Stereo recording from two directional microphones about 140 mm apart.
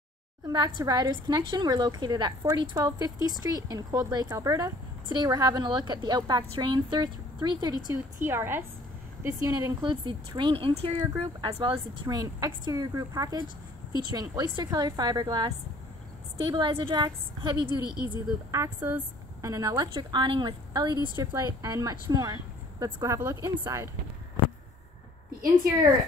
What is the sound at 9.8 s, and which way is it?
A woman's voice, 35° right (ahead or behind).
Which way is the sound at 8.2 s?
15° right (ahead or behind).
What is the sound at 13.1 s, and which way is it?
A woman's voice, 30° right (ahead or behind).